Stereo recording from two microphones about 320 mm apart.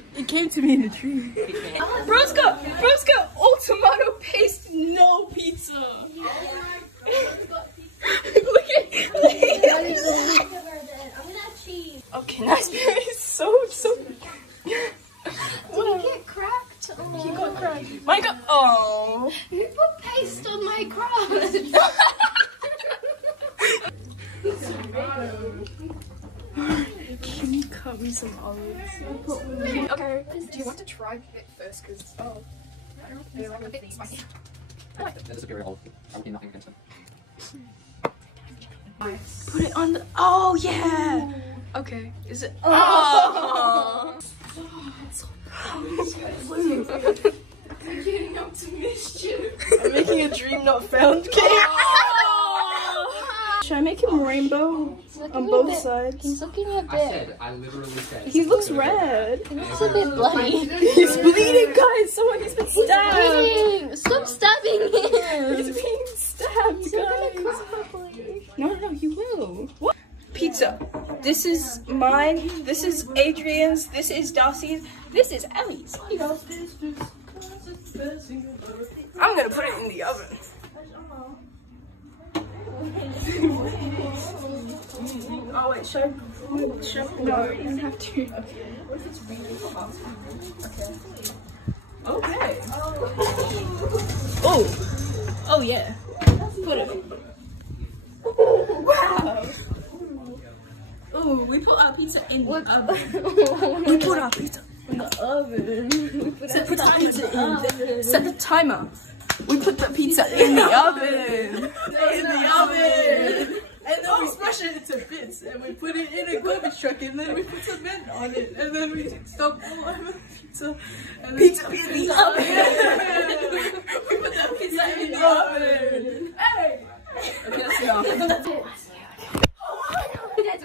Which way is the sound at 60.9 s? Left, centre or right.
Right.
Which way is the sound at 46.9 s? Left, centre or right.
Centre.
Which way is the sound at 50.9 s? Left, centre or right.
Right.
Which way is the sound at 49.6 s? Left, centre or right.
Centre.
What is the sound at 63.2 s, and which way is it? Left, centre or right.
A woman's voice, centre.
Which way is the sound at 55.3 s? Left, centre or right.
Centre.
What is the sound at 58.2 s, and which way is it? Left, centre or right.
A woman's voice, right.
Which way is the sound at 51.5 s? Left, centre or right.
Centre.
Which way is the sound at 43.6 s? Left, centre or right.
Centre.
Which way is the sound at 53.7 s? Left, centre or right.
Centre.